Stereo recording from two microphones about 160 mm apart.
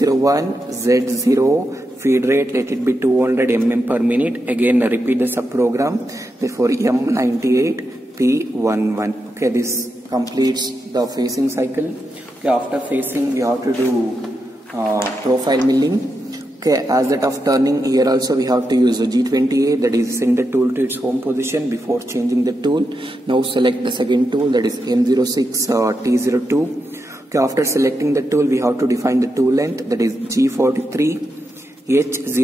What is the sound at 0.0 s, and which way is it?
A man's voice, 20° right (ahead or behind).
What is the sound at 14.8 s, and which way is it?
A man's voice, 15° right (ahead or behind).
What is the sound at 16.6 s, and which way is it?
A man's voice, 20° right (ahead or behind).